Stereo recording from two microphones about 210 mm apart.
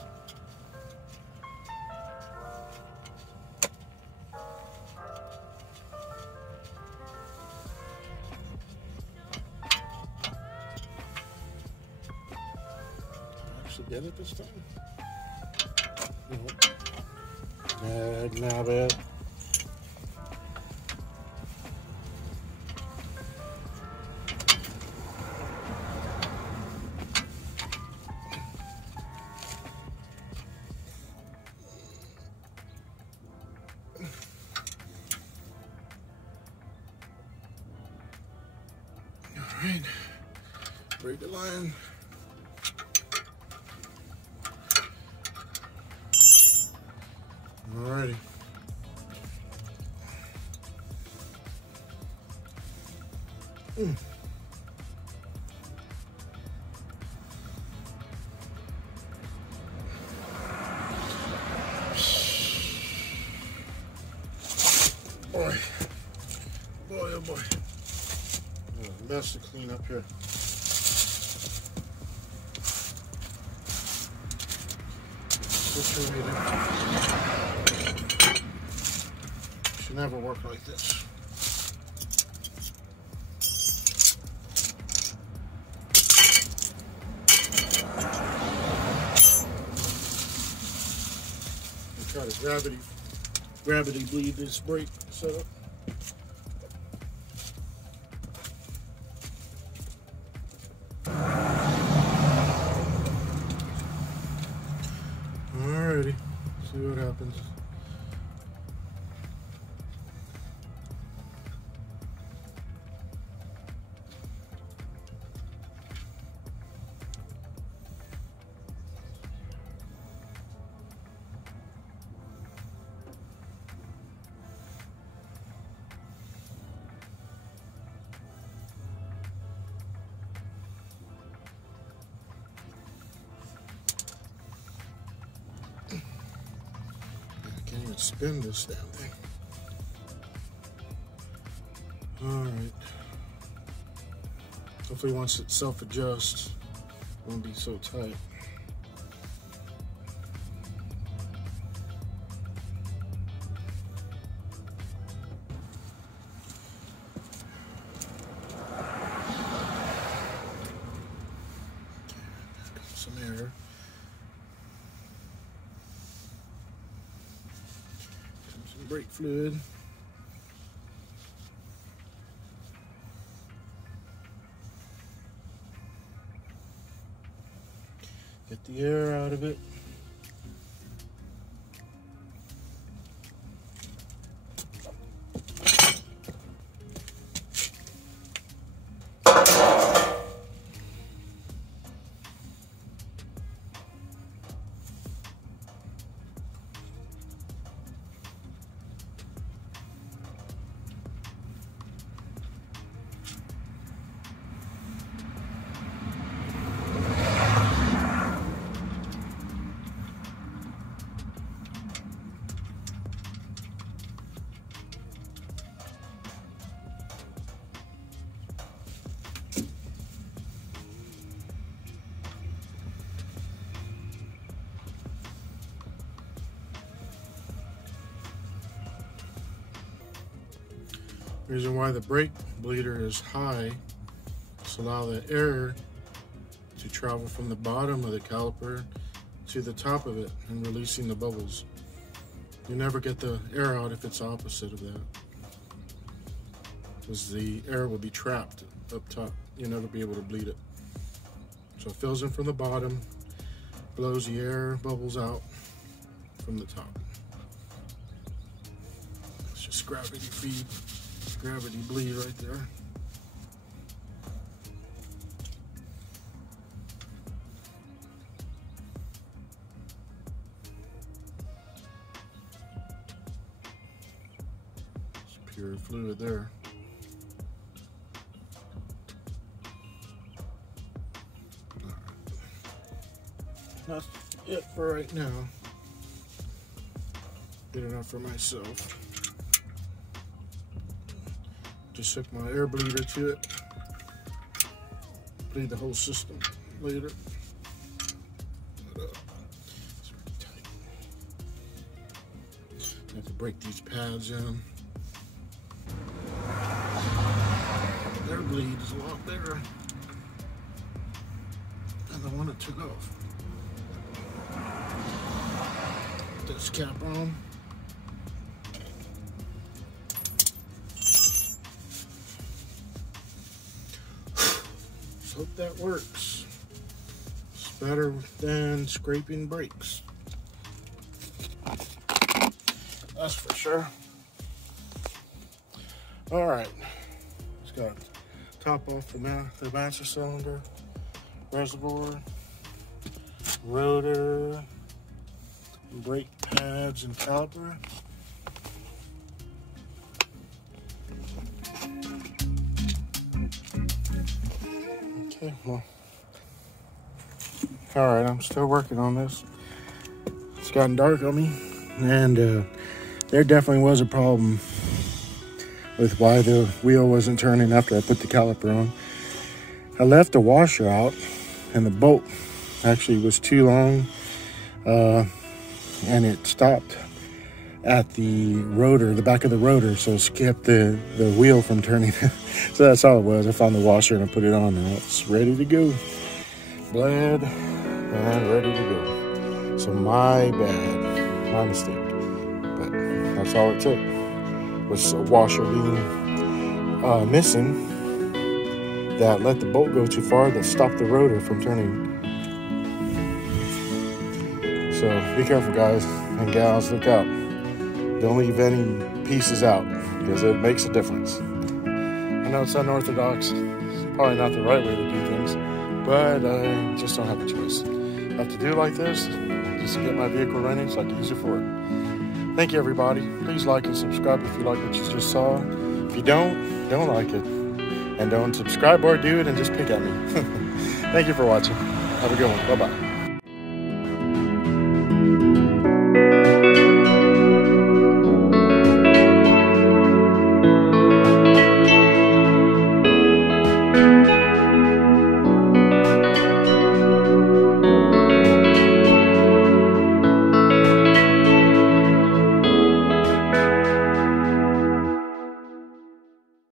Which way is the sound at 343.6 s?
30° left (ahead or behind).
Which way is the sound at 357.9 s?
5° left (ahead or behind).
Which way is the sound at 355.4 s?
30° left (ahead or behind).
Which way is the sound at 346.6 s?
40° left (ahead or behind).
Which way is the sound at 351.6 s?
Centre (ahead or behind).